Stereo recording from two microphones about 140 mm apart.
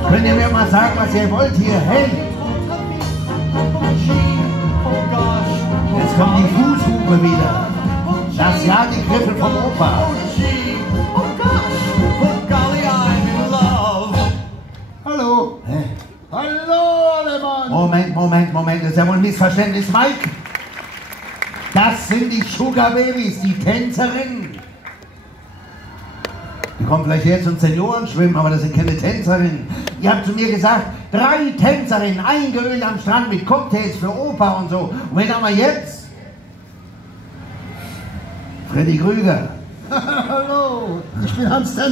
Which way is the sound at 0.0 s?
35° left (ahead or behind).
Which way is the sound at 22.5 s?
40° left (ahead or behind).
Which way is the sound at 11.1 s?
35° left (ahead or behind).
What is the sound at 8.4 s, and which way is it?
A man's voice, 35° left (ahead or behind).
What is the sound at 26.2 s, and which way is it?
Chop, 5° left (ahead or behind).